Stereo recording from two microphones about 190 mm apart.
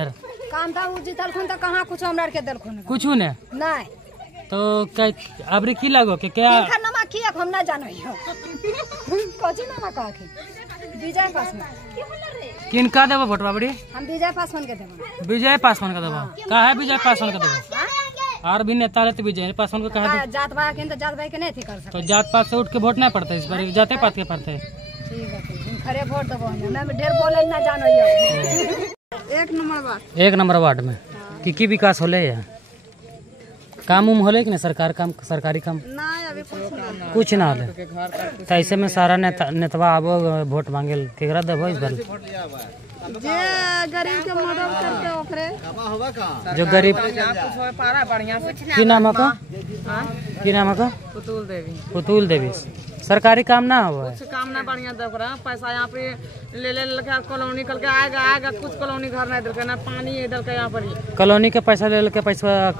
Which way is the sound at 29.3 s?
30° left (ahead or behind).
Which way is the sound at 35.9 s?
5° right (ahead or behind).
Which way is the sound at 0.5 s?
15° left (ahead or behind).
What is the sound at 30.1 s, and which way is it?
Speech, 25° right (ahead or behind).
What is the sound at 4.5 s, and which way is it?
Speech, 25° right (ahead or behind).